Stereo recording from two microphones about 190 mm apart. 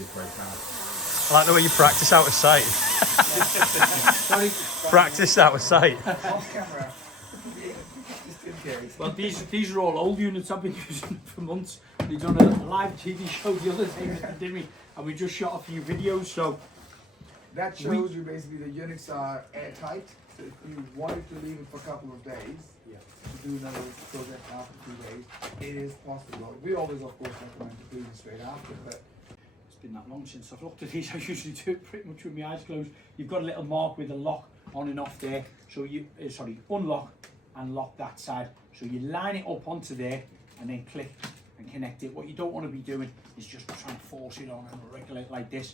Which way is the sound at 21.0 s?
35° right (ahead or behind).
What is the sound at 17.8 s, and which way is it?
A man's voice, 40° right (ahead or behind).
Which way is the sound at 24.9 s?
Centre (ahead or behind).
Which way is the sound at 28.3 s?
50° right (ahead or behind).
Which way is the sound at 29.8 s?
5° right (ahead or behind).